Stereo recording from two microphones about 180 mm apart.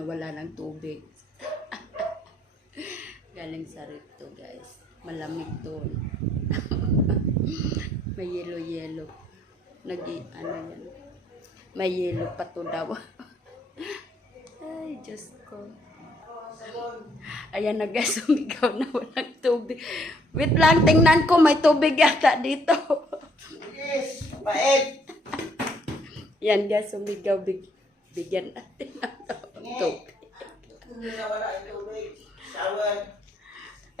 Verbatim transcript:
Wala ng tubig. Galing sa rip to, guys. Malamig to. May yelo-yelo. Nagi, ano yan. May yelo pa to daw. Ay, Diyos ko. Ayan na guys, umigaw na walang tubig. Wait lang, tingnan ko, may tubig yata dito. Yes, mabait. Yan guys, umigaw, big, bigyan natin ng tubig. Wala yung tubig. Shower.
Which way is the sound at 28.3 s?
10° right (ahead or behind).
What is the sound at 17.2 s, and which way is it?
A woman's voice, 5° right (ahead or behind).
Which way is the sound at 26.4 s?
10° right (ahead or behind).